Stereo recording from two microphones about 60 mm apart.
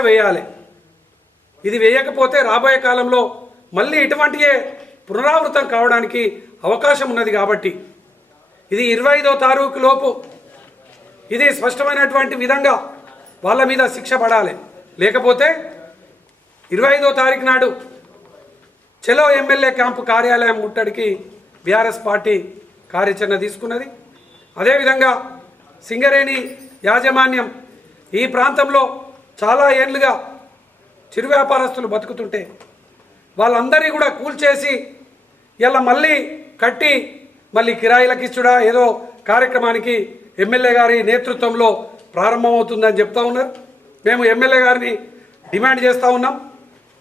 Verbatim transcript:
వేయాలి. ఇది వేయకపోతే రాబోయే కాలంలో మళ్ళీ ఇటువంటియే పునరావృతం కావడానికి అవకాశం ఉన్నది. కాబట్టి ఇది ఇరవై ఐదో తారీఖు లోపు ఇది స్పష్టమైనటువంటి విధంగా వాళ్ళ మీద శిక్ష పడాలి. లేకపోతే ఇరవై ఐదో తారీఖు నాడు చెలో ఎమ్మెల్యే క్యాంపు కార్యాలయం ముట్టడికి బీఆర్ఎస్ పార్టీ కార్యాచరణ తీసుకున్నది. అదేవిధంగా సింగరేణి యాజమాన్యం ఈ ప్రాంతంలో చాలా ఏళ్ళుగా చిరు వ్యాపారస్తులు బతుకుతుంటే వాళ్ళందరినీ కూడా కూల్చేసి ఇలా మళ్ళీ కట్టి మళ్ళీ కిరాయిలకు ఇచ్చుడా ఏదో కార్యక్రమానికి ఎమ్మెల్యే గారి నేతృత్వంలో ప్రారంభమవుతుందని చెప్తా ఉన్నారు. మేము ఎమ్మెల్యే గారిని డిమాండ్ చేస్తూ ఉన్నాం.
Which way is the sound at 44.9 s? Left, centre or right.
Left.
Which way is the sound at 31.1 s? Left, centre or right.
Centre.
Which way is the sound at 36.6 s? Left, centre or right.
Centre.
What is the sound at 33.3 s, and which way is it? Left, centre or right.
A man's voice, centre.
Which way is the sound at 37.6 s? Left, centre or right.
Centre.